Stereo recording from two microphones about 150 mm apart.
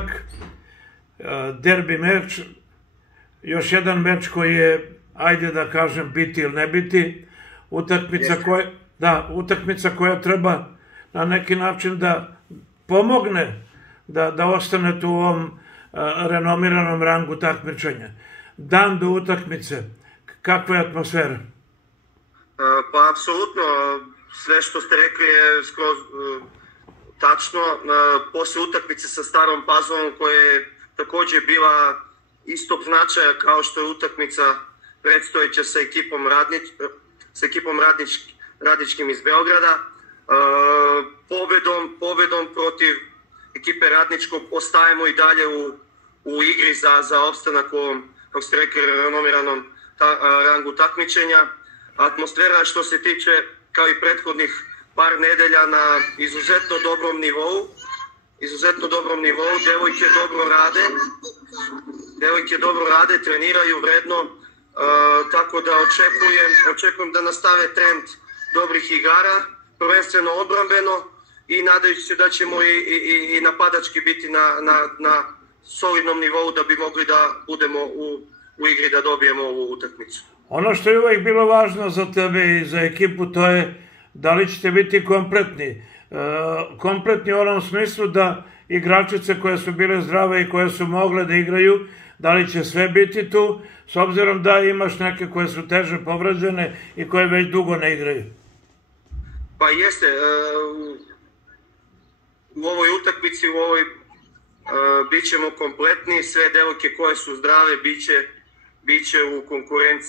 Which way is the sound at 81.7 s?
25° right (ahead or behind).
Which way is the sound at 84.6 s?
15° right (ahead or behind).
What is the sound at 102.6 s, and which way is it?
A man's voice, 20° left (ahead or behind).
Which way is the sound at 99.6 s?
20° left (ahead or behind).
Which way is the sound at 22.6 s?
25° left (ahead or behind).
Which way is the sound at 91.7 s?
20° right (ahead or behind).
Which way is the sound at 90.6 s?
5° right (ahead or behind).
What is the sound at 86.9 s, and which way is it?
A man's voice, 5° right (ahead or behind).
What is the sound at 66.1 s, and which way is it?
A man's voice, 20° left (ahead or behind).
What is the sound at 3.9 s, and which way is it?
A man's voice, 10° right (ahead or behind).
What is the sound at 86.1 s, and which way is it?
A man's voice, 20° right (ahead or behind).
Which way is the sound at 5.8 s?
15° right (ahead or behind).